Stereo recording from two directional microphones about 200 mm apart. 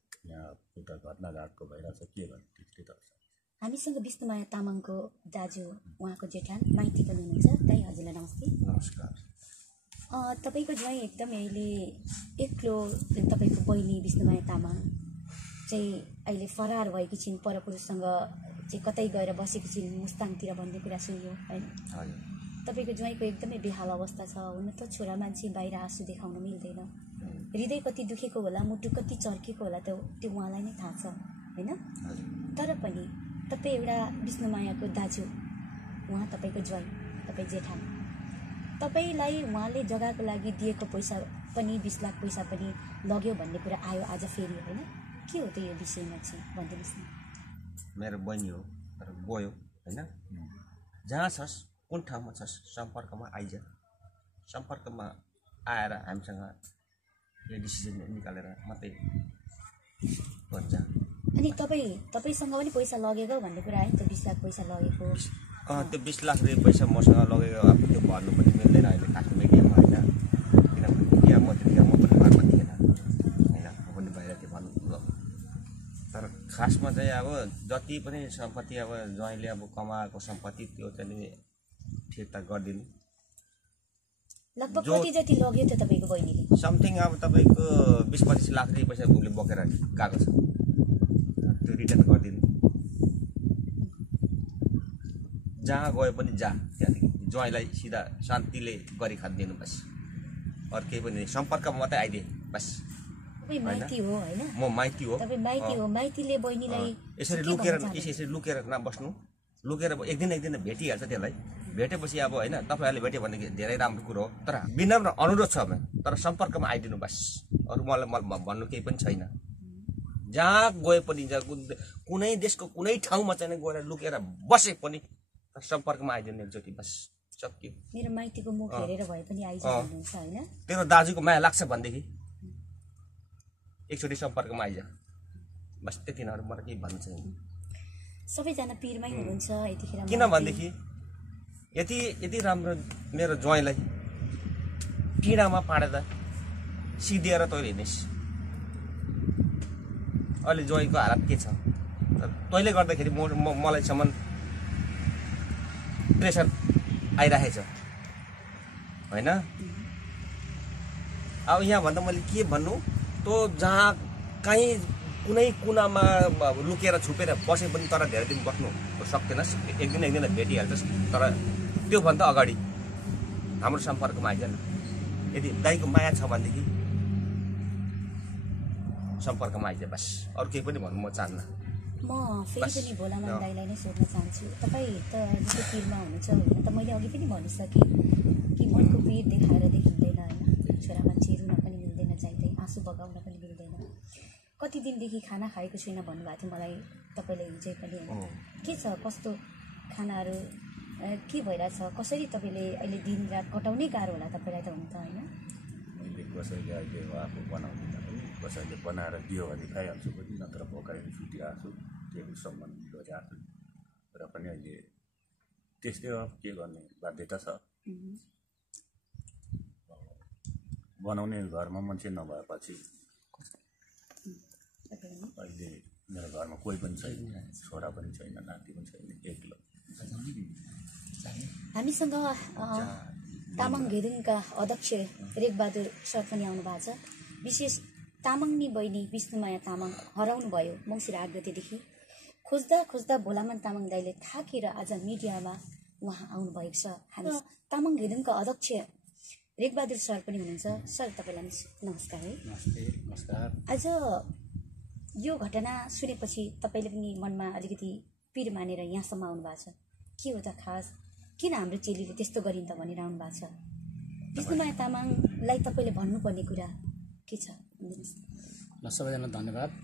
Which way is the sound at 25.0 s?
35° right (ahead or behind).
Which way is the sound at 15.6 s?
35° right (ahead or behind).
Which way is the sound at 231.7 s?
35° right (ahead or behind).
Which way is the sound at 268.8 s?
15° left (ahead or behind).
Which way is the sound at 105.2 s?
35° right (ahead or behind).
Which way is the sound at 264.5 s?
35° right (ahead or behind).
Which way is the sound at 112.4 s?
Centre (ahead or behind).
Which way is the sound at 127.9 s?
35° right (ahead or behind).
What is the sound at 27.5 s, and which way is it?
A woman's voice, 35° right (ahead or behind).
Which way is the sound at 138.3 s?
35° right (ahead or behind).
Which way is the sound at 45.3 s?
35° right (ahead or behind).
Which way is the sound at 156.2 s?
Centre (ahead or behind).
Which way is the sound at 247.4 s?
35° right (ahead or behind).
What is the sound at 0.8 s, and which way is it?
Speech, 15° right (ahead or behind).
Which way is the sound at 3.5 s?
35° right (ahead or behind).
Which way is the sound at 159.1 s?
Centre (ahead or behind).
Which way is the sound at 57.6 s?
Centre (ahead or behind).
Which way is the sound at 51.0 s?
Centre (ahead or behind).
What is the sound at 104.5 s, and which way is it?
Speech, centre (ahead or behind).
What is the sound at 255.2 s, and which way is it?
A woman's voice, 35° right (ahead or behind).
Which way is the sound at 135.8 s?
Centre (ahead or behind).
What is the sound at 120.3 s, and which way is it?
A man's voice, centre (ahead or behind).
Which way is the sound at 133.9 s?
Centre (ahead or behind).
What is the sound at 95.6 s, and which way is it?
Speech, centre (ahead or behind).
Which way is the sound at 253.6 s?
35° right (ahead or behind).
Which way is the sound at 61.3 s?
35° right (ahead or behind).